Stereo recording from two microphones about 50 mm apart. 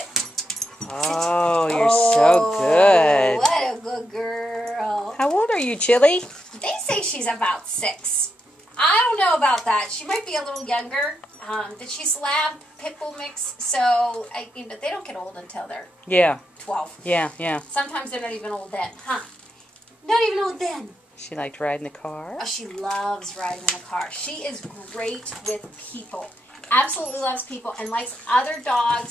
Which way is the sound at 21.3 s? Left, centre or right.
Left.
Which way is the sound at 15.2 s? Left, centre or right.
Left.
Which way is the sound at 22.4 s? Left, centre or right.
Centre.